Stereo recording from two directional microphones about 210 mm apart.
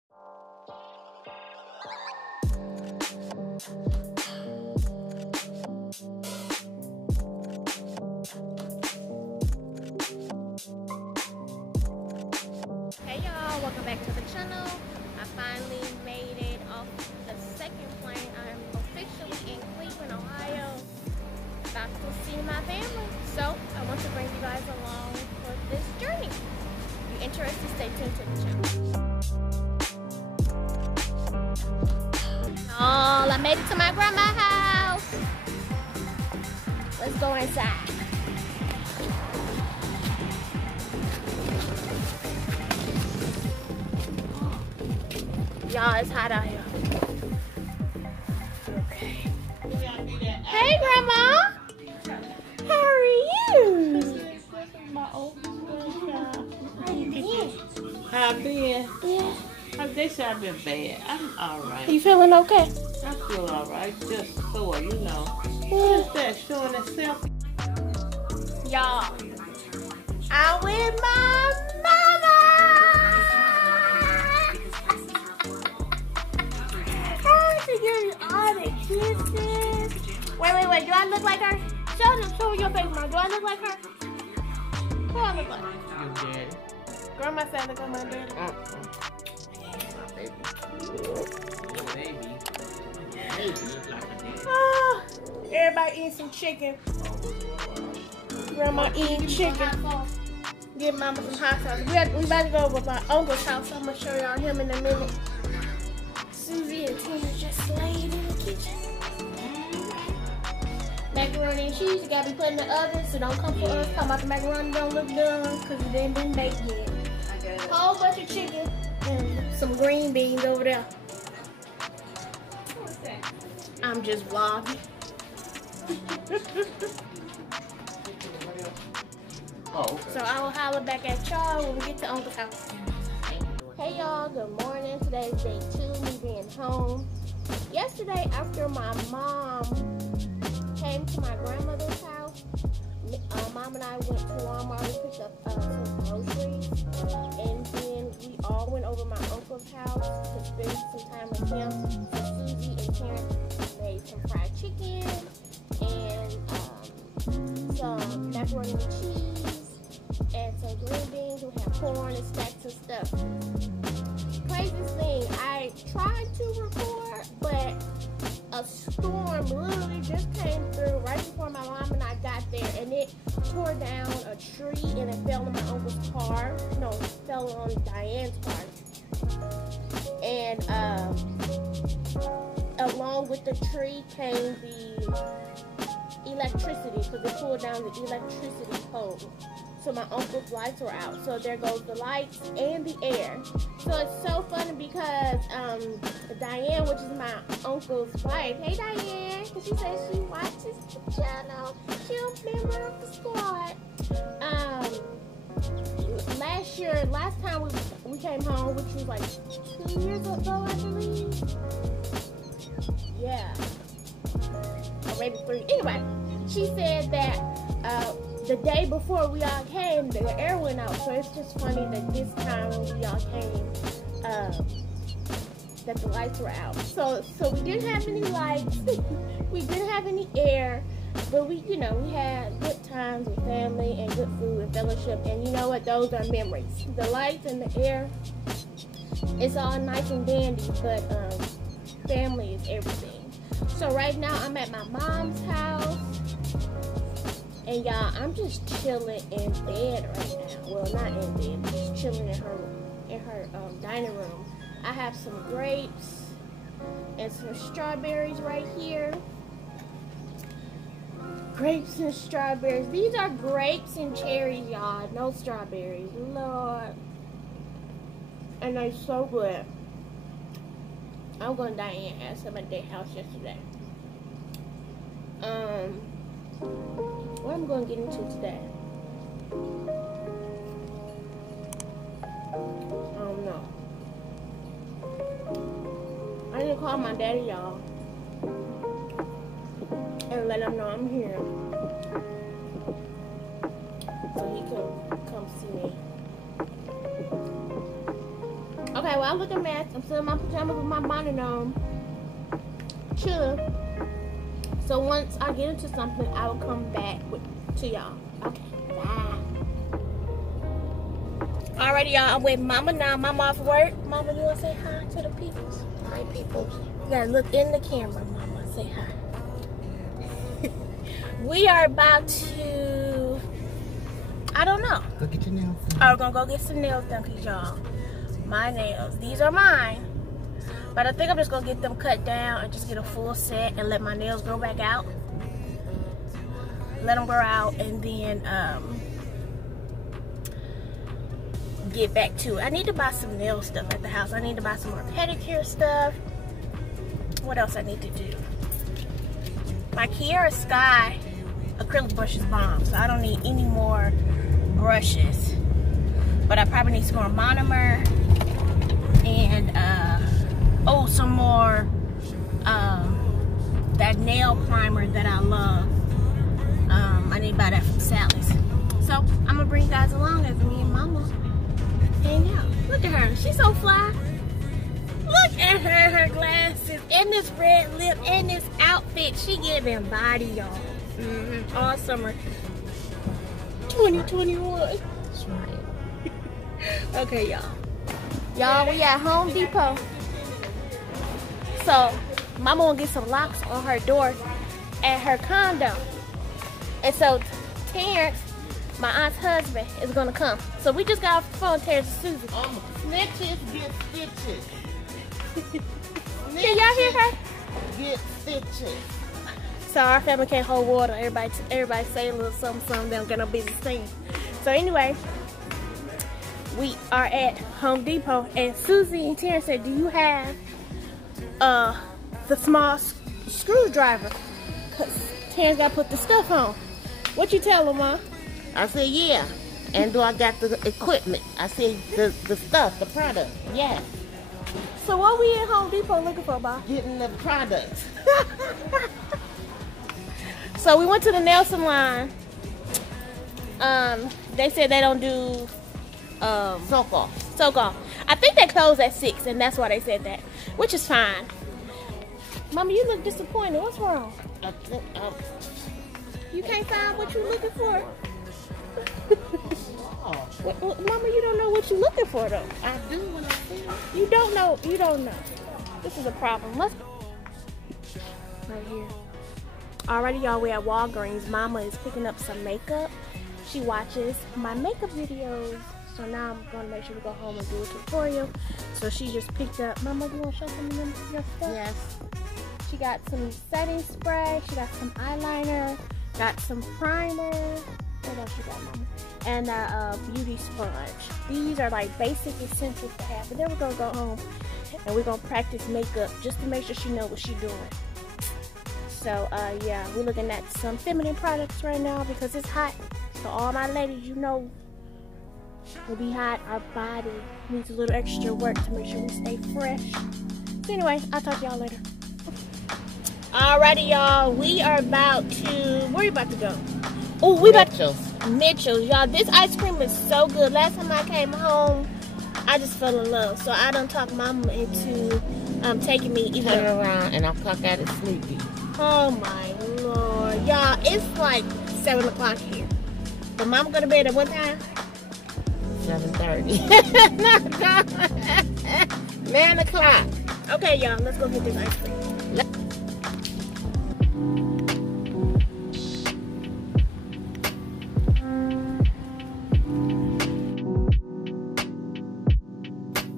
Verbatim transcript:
Hey y'all, welcome back to the channel. I finally made it off the second plane. I'm officially in Cleveland, Ohio, about to see my family. So I want to bring you guys along for this journey. If you're interested, stay tuned to the channel. Oh, I made it to my grandma's house. Let's go inside. Y'all, it's hot out here. Okay. Hey, Grandma. How are you? How I been? Yeah. I guess I've been bad. I'm all right. You feeling okay? I feel all right. Just sore, you know. What's that showing itself? Y'all, I'm with my mama. Give you all the kisses. Wait, wait, wait. Do I look like her? Show them. Show your face, Mom. Do I look like her? Who I look like? Your daddy. Grandma said I look like my daddy. Uh-uh. My baby. Your baby. Baby look like a daddy. Oh, everybody eating some chicken. Grandma eating chicken. Give Mama some hot sauce. We, we about to go over my uncle's house. I'm going to show y'all him in a minute. Susie and Tina just laid in the kitchen. Macaroni and cheese, you gotta be put in the oven, so don't come for us. Talking about the macaroni don't look done because it didn't been baked yet. A whole bunch of chicken and some green beans over there. What's that? I'm just vlogging. Oh, okay. So I will holler back at y'all when we get to Uncle's house. Hey y'all, good morning. Today is day two, me being home. Yesterday after my mom came to my grandmother's house, uh, Mom and I went to Walmart and picked up uh, some groceries. And then we all went over my uncle's house to spend some time with him. So Susie and Terrence made some fried chicken and um, some macaroni and cheese and some green beans. We have corn and stacks and stuff. Craziest thing, I tried to record, but a storm literally just came through right before my mom and I got there, and it tore down a tree and it fell on my uncle's car. No, it fell on Diane's car. And um, along with the tree came the electricity, because it pulled down the electricity pole. So my uncle's lights were out. So there goes the lights and the air. So it's so funny because um, Diane, which is my uncle's wife, hey Diane, because she says she watches the channel. She's a member of the squad. Um, last year, last time we, we came home, which was like two years ago, I believe. Yeah. Or maybe three. Anyway, she said that uh, the day before we all came, the air went out. So it's just funny that this time when we all came, um, that the lights were out. So so we didn't have any lights, we didn't have any air, but we, you know, we had good times with family and good food and fellowship. And you know what? Those are memories. The lights and the air, it's all nice and dandy, but um, family is everything. So right now I'm at my mom's house. And y'all, I'm just chilling in bed right now. Well, not in bed, just chilling in her in her um, dining room. I have some grapes and some strawberries right here. Grapes and strawberries. These are grapes and cherries, y'all. No strawberries. Lord. And they're so good. I'm going to Diane had some at their house yesterday. Um... What I'm going to get into today? I don't know. I need to call my daddy, y'all, and let him know I'm here so he can come see me. Okay, well, I look a mess. I'm still in my pajamas with my bonnet on, chilling. So once I get into something, I will come back with, to y'all. Okay, bye. Alrighty, y'all. I'm with Mama now. Mama off work. Mama, you want to say hi to the people? Hi, people. You got to look in the camera, Mama. Say hi. We are about to, I don't know. Go get your nails done. Oh, we're going to go get some nails done, because y'all, my nails, these are mine. But I think I'm just going to get them cut down and just get a full set and let my nails grow back out. Let them grow out and then um, get back to it. I need to buy some nail stuff at the house. I need to buy some more pedicure stuff. What else I need to do? My Kiara Sky acrylic brush is bomb, so I don't need any more brushes. But I probably need some more monomer and uh, oh, some more um, that nail primer that I love. Um, I need to buy that from Sally's. So I'm gonna bring you guys along as me and Mama hang out. Look at her, she's so fly. Look at her, her glasses, and this red lip, and this outfit. She giving body, y'all. Mm-hmm. All summer twenty twenty-one. That's right. Okay, y'all. Y'all, we at Home Depot. So, Mama will get some locks on her door at her condo. And so, Terrence, my aunt's husband, is going to come. So, we just got off the phone with Terrence and Susie. Um, snitches get stitches. Can y'all hear her? Get stitches. So, our family can't hold water. Everybody everybody say a little something, something. They're going to be the same. So, anyway, we are at Home Depot. And Susie and Terrence said, do you have uh the small screwdriver? Cause Terrence got to put the stuff on. What you tell them, Ma? I said yeah. And do I got the equipment? I said the the stuff, the product. Yeah. So what we at Home Depot looking for, Ma? Getting the products. So we went to the nail salon. Um, they said they don't do um soak off. Soak off. I think they close at six, and that's why they said that. Which is fine. Mama, you look disappointed. What's wrong? I think um, you can't find what you're looking for? Well, well, Mama, you don't know what you're looking for, though. I do when I see it. You don't know. You don't know. This is a problem. Let's go. Right here. Alrighty, y'all. We're at Walgreens. Mama is picking up some makeup. She watches my makeup videos. So now I'm going to make sure we go home and do a tutorial. So she just picked up. Mama, you want to show some of your stuff? Yes. She got some setting spray. She got some eyeliner. Got some primer. What else you got, Mama? And a uh, uh, beauty sponge. These are like basic essentials to have. But then we're going to go home and we're going to practice makeup just to make sure she knows what she's doing. So, uh, yeah, we're looking at some feminine products right now because it's hot. So all my ladies, you know, we'll be hot. Our body needs a little extra work to make sure we stay fresh. So anyway, I'll talk to y'all later. Alrighty, y'all. We are about to, where are you about to go? Oh, we about to Mitchell's, y'all. This ice cream is so good. Last time I came home, I just fell in love. So I done talked Mama into um, taking me either. Turn around and I'm cock at it sleepy. Oh my Lord. Y'all, it's like seven o'clock here. But Mama go to bed at what time? seven thirty. nine o'clock. Okay, y'all, let's go get this ice cream.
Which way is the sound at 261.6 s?
Centre (ahead or behind).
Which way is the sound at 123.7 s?
10° left (ahead or behind).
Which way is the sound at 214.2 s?
Centre (ahead or behind).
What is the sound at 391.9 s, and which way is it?
A woman's voice, 5° right (ahead or behind).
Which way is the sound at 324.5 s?
5° left (ahead or behind).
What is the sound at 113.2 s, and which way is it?
Speech, centre (ahead or behind).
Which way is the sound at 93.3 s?
Centre (ahead or behind).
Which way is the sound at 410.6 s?
5° left (ahead or behind).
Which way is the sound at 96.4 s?
40° left (ahead or behind).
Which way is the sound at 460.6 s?
45° right (ahead or behind).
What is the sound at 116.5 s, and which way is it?
Music, centre (ahead or behind).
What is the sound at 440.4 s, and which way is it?
A woman's voice, 5° left (ahead or behind).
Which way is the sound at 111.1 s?
30° right (ahead or behind).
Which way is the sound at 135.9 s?
Centre (ahead or behind).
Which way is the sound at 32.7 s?
Centre (ahead or behind).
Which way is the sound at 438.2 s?
15° right (ahead or behind).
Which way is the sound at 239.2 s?
Centre (ahead or behind).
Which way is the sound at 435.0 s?
20° right (ahead or behind).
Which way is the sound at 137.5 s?
5° left (ahead or behind).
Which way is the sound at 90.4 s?
Centre (ahead or behind).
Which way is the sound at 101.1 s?
Centre (ahead or behind).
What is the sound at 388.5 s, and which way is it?
A woman's voice, 15° right (ahead or behind).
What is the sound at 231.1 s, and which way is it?
Speech, centre (ahead or behind).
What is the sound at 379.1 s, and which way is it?
Speech, 5° right (ahead or behind).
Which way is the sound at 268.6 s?
Centre (ahead or behind).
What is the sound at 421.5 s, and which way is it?
A woman's voice, 5° right (ahead or behind).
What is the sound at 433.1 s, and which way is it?
Speech, 35° left (ahead or behind).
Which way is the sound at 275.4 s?
Centre (ahead or behind).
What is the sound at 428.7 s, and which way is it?
A woman's voice, 15° left (ahead or behind).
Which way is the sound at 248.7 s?
Centre (ahead or behind).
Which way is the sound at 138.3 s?
Centre (ahead or behind).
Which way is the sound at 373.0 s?
25° right (ahead or behind).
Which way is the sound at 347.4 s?
Centre (ahead or behind).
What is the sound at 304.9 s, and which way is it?
A woman's voice, 5° left (ahead or behind).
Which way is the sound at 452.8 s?
30° right (ahead or behind).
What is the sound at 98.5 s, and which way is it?
Music, 20° right (ahead or behind).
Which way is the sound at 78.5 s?
Centre (ahead or behind).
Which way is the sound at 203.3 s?
Centre (ahead or behind).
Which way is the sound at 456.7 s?
50° right (ahead or behind).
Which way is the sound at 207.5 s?
Centre (ahead or behind).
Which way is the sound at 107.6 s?
Centre (ahead or behind).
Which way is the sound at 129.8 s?
Centre (ahead or behind).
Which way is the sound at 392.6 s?
10° right (ahead or behind).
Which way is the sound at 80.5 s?
15° left (ahead or behind).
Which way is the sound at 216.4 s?
Centre (ahead or behind).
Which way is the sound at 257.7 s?
5° left (ahead or behind).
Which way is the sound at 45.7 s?
Centre (ahead or behind).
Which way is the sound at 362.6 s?
Centre (ahead or behind).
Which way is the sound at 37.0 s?
15° left (ahead or behind).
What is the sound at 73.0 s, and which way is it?
Music, 30° left (ahead or behind).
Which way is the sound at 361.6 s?
Centre (ahead or behind).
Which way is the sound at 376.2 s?
20° right (ahead or behind).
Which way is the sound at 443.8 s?
Centre (ahead or behind).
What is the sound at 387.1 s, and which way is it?
Speech, 5° right (ahead or behind).